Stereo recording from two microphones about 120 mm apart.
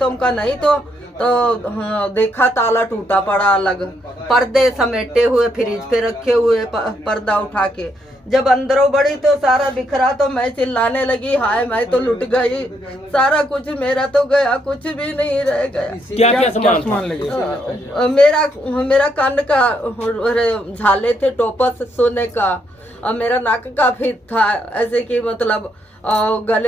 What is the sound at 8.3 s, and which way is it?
Speech, centre (ahead or behind).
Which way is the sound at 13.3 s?
10° left (ahead or behind).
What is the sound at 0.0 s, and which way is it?
Speech, 10° left (ahead or behind).